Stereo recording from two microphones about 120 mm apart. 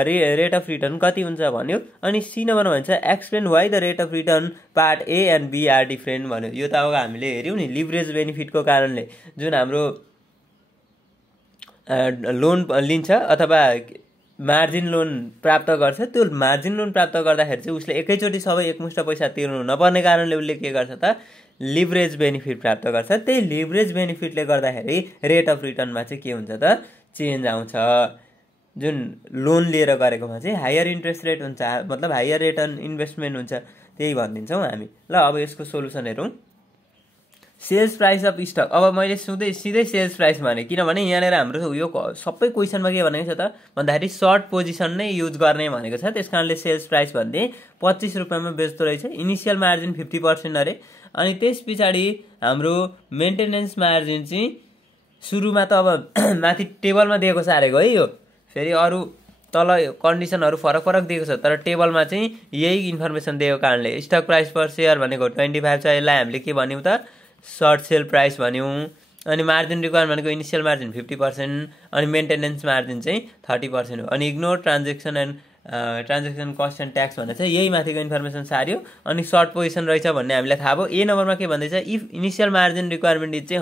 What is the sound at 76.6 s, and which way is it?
Speech, 20° left (ahead or behind).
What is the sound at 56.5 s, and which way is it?
Speech, 5° left (ahead or behind).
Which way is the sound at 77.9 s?
20° left (ahead or behind).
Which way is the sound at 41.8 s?
5° left (ahead or behind).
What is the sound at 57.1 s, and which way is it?
Speech, 20° left (ahead or behind).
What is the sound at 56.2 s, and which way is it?
Speech, 15° left (ahead or behind).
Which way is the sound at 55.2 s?
45° left (ahead or behind).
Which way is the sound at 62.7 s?
Centre (ahead or behind).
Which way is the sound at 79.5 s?
Centre (ahead or behind).